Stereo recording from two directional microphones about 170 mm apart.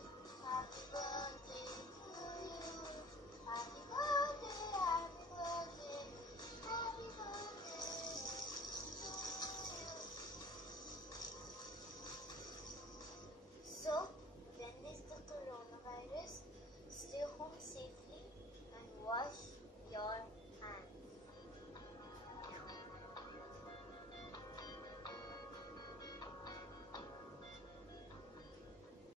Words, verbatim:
Happy birthday to you. Happy birthday, happy birthday, happy birthday to you. So, when is the coronavirus? Stay home safely and wash your hands.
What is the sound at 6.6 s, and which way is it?
Music, 25° left (ahead or behind).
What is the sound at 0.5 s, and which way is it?
Music, 25° left (ahead or behind).